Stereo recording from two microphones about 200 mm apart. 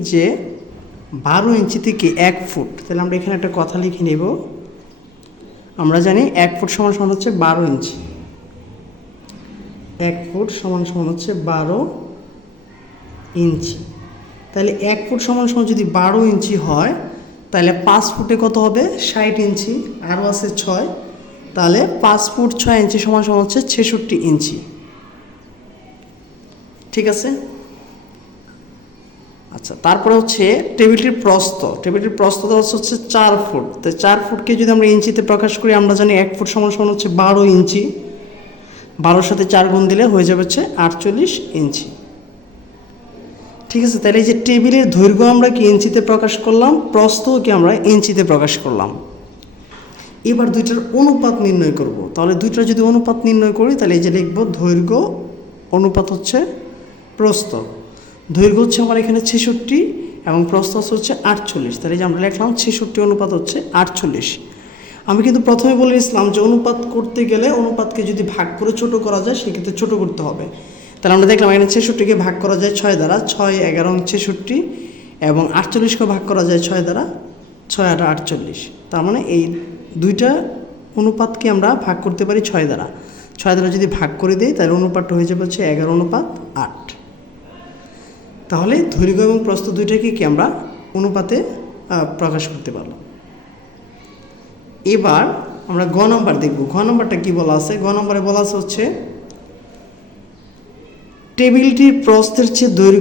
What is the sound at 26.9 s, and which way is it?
A woman's voice, 50° left (ahead or behind).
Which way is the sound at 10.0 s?
30° left (ahead or behind).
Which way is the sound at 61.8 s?
40° left (ahead or behind).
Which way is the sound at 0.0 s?
45° left (ahead or behind).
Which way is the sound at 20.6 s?
40° left (ahead or behind).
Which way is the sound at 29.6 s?
45° left (ahead or behind).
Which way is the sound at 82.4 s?
45° left (ahead or behind).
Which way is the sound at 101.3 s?
40° left (ahead or behind).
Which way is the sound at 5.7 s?
40° left (ahead or behind).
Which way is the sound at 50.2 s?
40° left (ahead or behind).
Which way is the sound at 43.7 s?
45° left (ahead or behind).